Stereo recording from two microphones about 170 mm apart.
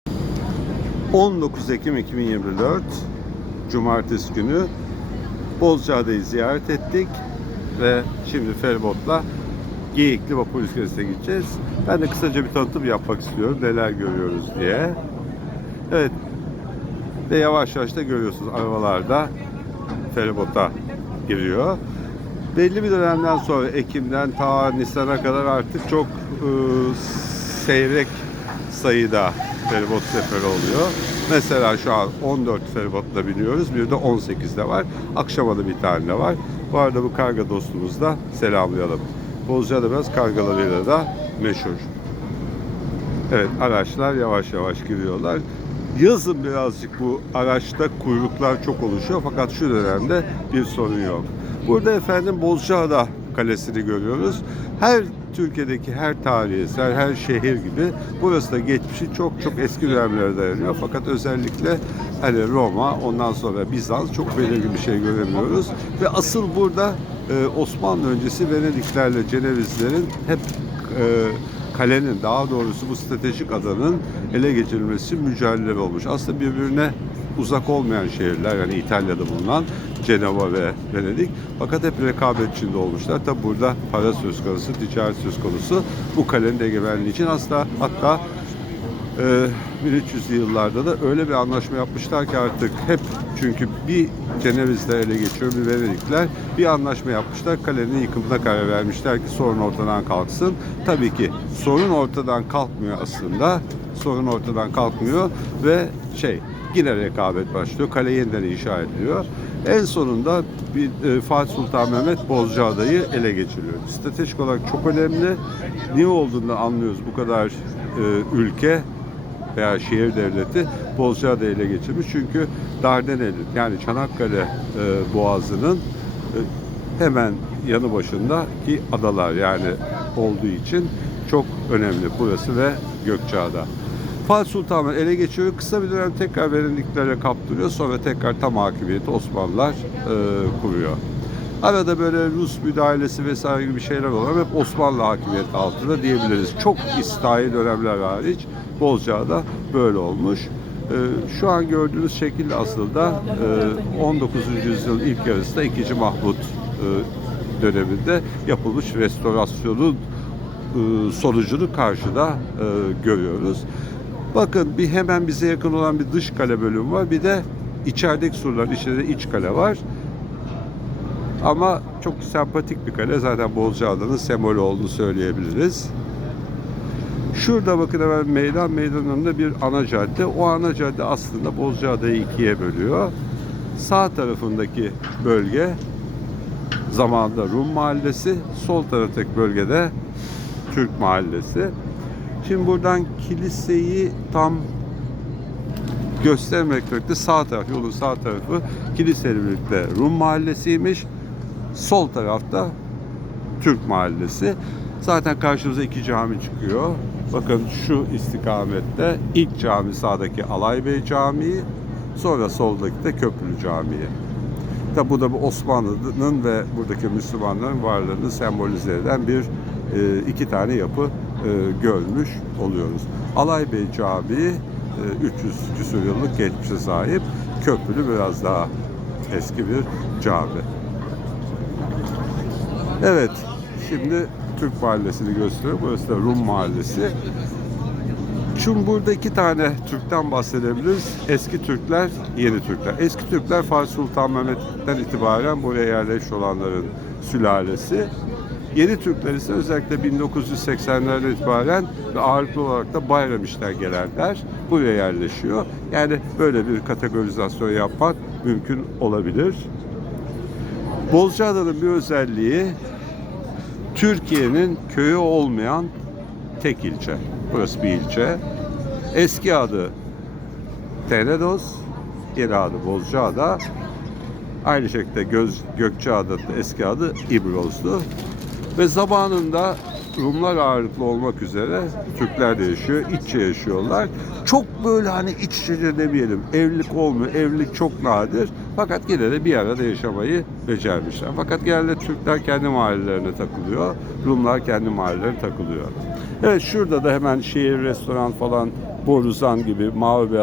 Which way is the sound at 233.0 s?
15° left (ahead or behind).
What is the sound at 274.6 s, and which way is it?
Speech, 15° left (ahead or behind).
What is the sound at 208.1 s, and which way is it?
Speech, 10° left (ahead or behind).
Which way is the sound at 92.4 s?
5° left (ahead or behind).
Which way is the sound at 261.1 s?
15° left (ahead or behind).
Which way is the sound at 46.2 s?
5° left (ahead or behind).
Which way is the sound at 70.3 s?
5° left (ahead or behind).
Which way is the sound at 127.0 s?
15° left (ahead or behind).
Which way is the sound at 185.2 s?
5° left (ahead or behind).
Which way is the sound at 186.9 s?
10° left (ahead or behind).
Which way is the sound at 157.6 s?
10° left (ahead or behind).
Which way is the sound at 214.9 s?
20° left (ahead or behind).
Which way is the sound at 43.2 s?
10° left (ahead or behind).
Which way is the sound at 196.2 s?
5° left (ahead or behind).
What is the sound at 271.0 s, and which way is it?
Speech, 15° left (ahead or behind).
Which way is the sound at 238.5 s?
15° left (ahead or behind).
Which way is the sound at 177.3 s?
10° left (ahead or behind).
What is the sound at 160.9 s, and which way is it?
Speech, centre (ahead or behind).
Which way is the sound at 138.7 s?
5° left (ahead or behind).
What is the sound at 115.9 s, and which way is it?
Speech, 10° left (ahead or behind).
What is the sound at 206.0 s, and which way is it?
Speech, 10° left (ahead or behind).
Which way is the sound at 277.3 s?
15° left (ahead or behind).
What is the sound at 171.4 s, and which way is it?
Speech, 10° left (ahead or behind).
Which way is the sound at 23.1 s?
5° left (ahead or behind).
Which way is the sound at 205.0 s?
5° right (ahead or behind).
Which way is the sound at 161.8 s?
5° left (ahead or behind).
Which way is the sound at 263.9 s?
5° left (ahead or behind).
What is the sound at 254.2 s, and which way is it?
Speech, 10° left (ahead or behind).